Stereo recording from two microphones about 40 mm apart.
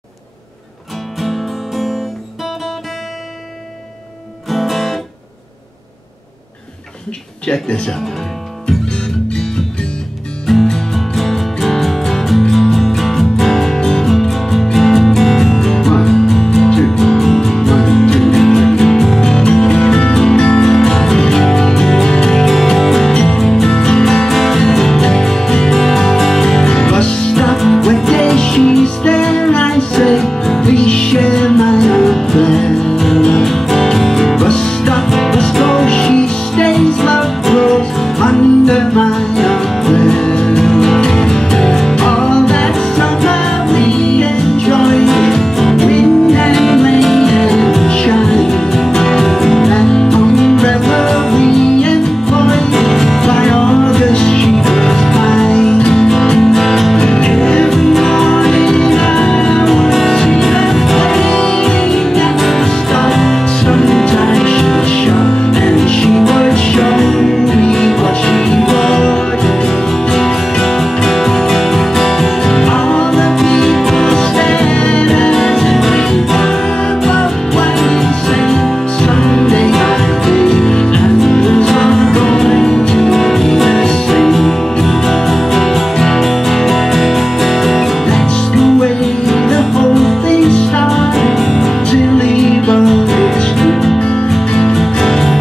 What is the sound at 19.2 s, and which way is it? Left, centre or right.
Music, centre.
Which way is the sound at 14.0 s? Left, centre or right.
Centre.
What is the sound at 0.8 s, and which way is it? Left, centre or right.
Music, centre.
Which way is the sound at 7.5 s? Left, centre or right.
Left.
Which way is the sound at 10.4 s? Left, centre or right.
Centre.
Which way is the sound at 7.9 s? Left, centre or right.
Centre.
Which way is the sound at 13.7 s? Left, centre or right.
Centre.